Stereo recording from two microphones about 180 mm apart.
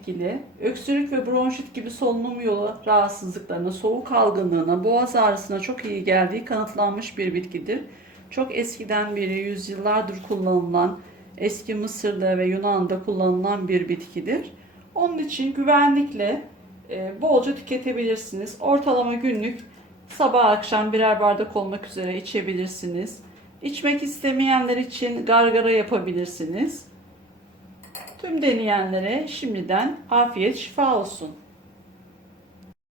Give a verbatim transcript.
Öksürük ve bronşit gibi solunum yolu rahatsızlıklarına, soğuk algınlığına, boğaz ağrısına çok iyi geldiği kanıtlanmış bir bitkidir. Çok eskiden beri yüzyıllardır kullanılan, eski Mısır'da ve Yunan'da kullanılan bir bitkidir. Onun için güvenlikle e, bolca tüketebilirsiniz. Ortalama günlük sabah akşam birer bardak olmak üzere içebilirsiniz. İçmek istemeyenler için gargara yapabilirsiniz. Tüm deneyenlere şimdiden afiyet şifa olsun.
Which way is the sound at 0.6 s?
55° right (ahead or behind).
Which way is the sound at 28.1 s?
30° right (ahead or behind).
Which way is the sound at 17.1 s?
45° right (ahead or behind).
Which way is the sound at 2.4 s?
55° right (ahead or behind).